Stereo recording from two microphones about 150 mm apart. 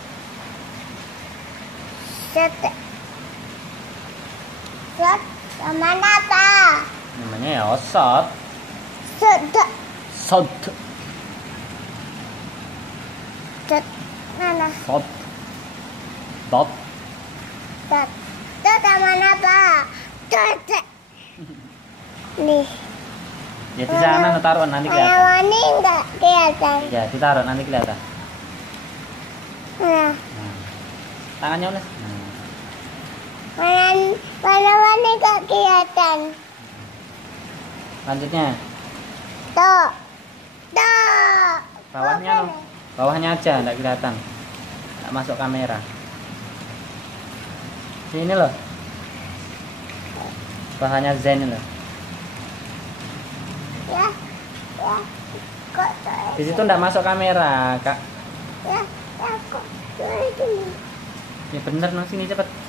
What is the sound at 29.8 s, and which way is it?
Babbling, 55° left (ahead or behind).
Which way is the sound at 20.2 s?
60° left (ahead or behind).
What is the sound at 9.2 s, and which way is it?
Speech, 20° left (ahead or behind).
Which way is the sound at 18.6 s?
90° left.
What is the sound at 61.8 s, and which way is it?
Speech, 20° right (ahead or behind).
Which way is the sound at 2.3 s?
60° left (ahead or behind).